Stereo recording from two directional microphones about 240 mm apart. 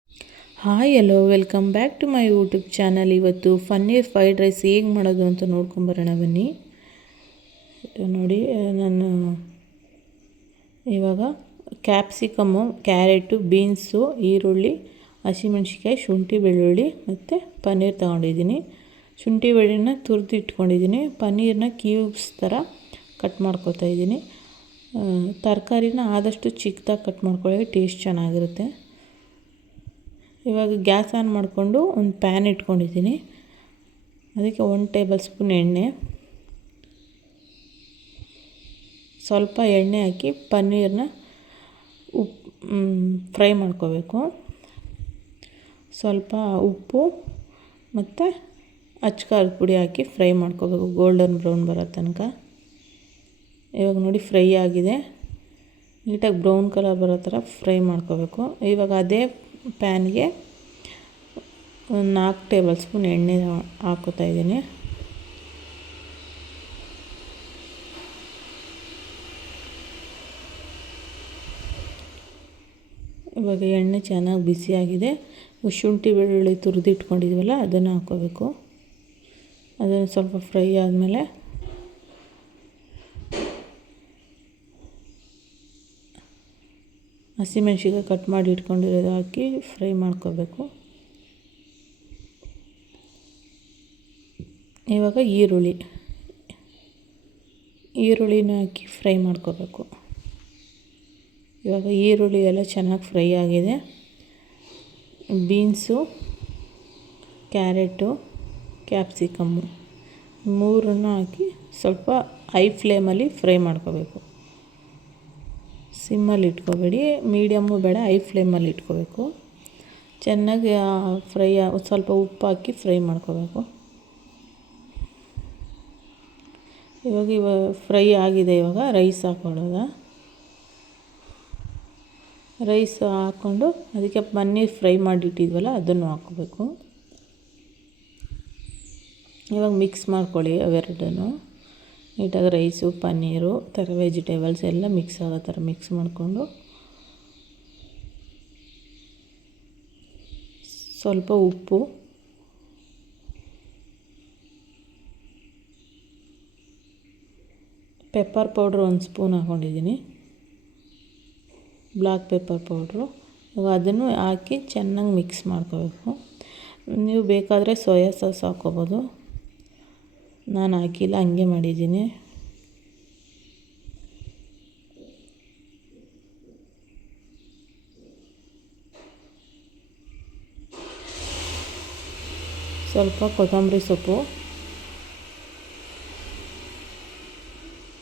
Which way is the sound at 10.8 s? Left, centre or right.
Right.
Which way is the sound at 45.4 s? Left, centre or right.
Right.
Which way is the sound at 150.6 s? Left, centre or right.
Right.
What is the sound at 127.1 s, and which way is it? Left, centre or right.
Speech, right.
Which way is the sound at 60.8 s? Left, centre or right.
Right.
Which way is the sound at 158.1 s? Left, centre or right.
Right.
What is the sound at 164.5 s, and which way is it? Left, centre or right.
Speech, right.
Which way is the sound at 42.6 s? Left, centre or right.
Right.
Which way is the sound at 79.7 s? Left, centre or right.
Right.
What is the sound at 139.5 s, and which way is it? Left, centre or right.
Speech, right.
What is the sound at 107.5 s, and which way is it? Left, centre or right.
A woman's voice, right.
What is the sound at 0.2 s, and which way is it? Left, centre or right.
Speech, right.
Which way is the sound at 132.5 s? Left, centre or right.
Right.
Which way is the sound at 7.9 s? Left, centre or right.
Right.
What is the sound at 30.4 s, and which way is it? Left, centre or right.
Speech, right.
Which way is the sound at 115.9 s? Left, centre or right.
Right.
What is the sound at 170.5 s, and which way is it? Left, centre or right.
Speech, right.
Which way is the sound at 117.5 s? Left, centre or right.
Right.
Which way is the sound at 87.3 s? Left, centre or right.
Right.